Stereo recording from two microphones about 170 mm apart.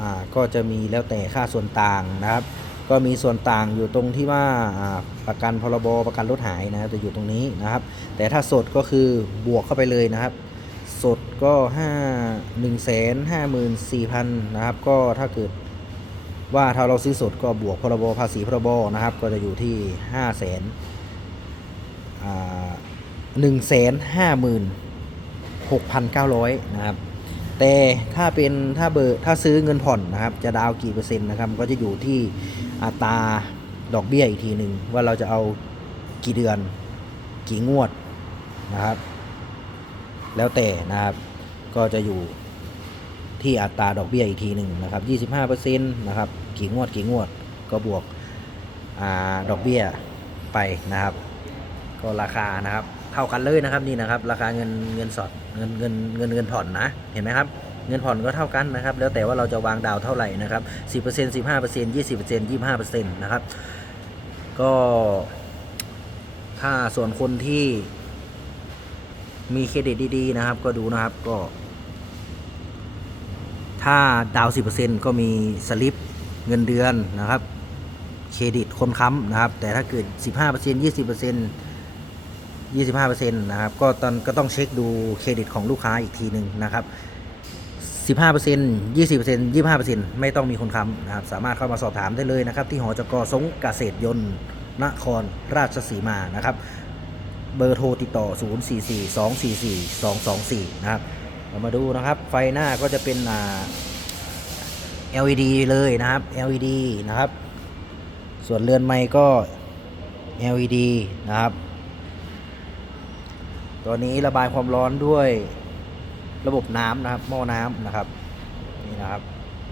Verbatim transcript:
อ่าก็จะมีแล้วแต่ค่าส่วนต่างนะครับก็มีส่วนต่างอยู่ตรงที่ว่าประกันพรบประกันรถหายนะจะอยู่ตรงนี้นะครับแต่ถ้าสดก็คือบวกเข้าไปเลยนะครับสดก็ห้า หนึ่งแสนห้าหมื่นสี่พัน นะครับก็ถ้าเกิดว่าถ้าเราซื้อสดก็บวกพรบภาษีพรบนะครับก็จะอยู่ที่ห้าแสนอ่าหนึ่งแสนห้าหมื่นหกพันเก้าร้อยนะครับแต่ถ้าเป็นถ้าเบอร์ถ้าซื้อเงินผ่อนนะครับจะดาวกี่เปอร์เซ็นต์นะครับก็จะอยู่ที่อัตราดอกเบี้ยอีกทีหนึ่งว่าเราจะเอากี่เดือนกี่งวดนะครับแล้วแต่นะครับก็จะอยู่ที่อัตราดอกเบี้ยอีกทีหนึ่งนะครับ ยี่สิบห้าเปอร์เซ็นต์ นะครับกี่งวดกี่งวดก็บวกอ่าดอกเบี้ยไปนะครับก็ราคานะครับเท่ากันเลยนะครับนี่นะครับราคาเงินเงินสดเงินเงินเงินเงินผ่อนนะเห็นไหมครับเงินผ่อนก็เท่ากันนะครับแล้วแต่ว่าเราจะวางดาวเท่าไหร่นะครับ สิบเปอร์เซ็นต์ สิบห้าเปอร์เซ็นต์ ยี่สิบเปอร์เซ็นต์ ยี่สิบห้าเปอร์เซ็นต์ นะครับก็ถ้าส่วนคนที่มีเครดิตดีๆนะครับก็ดูนะครับก็ถ้าดาว สิบเปอร์เซ็นต์ ก็มีสลิปเงินเดือนนะครับเครดิตคนค้ำนะครับแต่ถ้าเกิด สิบห้าเปอร์เซ็นต์ ยี่สิบเปอร์เซ็นต์ ยี่สิบห้าเปอร์เซ็นต์ นะครับก็ตอนก็ต้องเช็คดูเครดิตของลูกค้าอีกทีหนึ่งนะครับ สิบห้าเปอร์เซ็นต์ ยี่สิบเปอร์เซ็นต์ ยี่สิบห้าเปอร์เซ็นต์ ไม่ต้องมีคนค้ำนะครับสามารถเข้ามาสอบถามได้เลยนะครับที่หจก.สงเกษตรยนต์นครราชสีมานะครับเบอร์โทรติดต่อศูนย์ สี่ สี่ สอง สี่ สี่ สอง สอง สี่นะครับเรามาดูนะครับไฟหน้าก็จะเป็นอ่า แอล อี ดี เลยนะครับ แอล อี ดี นะครับส่วนเรือนไม้ก็ แอล อี ดี นะครับตัวนี้ระบายความร้อนด้วยระบบน้ำนะครับหม้อน้ำนะครับนี่นะครับ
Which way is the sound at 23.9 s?
25° left (ahead or behind).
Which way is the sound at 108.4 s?
25° left (ahead or behind).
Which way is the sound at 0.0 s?
25° left (ahead or behind).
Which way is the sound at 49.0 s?
25° left (ahead or behind).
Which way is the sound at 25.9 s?
25° left (ahead or behind).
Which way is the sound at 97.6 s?
20° left (ahead or behind).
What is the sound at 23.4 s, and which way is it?
A man's voice, 25° left (ahead or behind).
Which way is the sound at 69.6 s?
10° left (ahead or behind).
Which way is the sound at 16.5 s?
20° left (ahead or behind).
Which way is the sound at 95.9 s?
20° left (ahead or behind).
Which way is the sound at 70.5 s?
5° right (ahead or behind).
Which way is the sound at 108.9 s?
10° left (ahead or behind).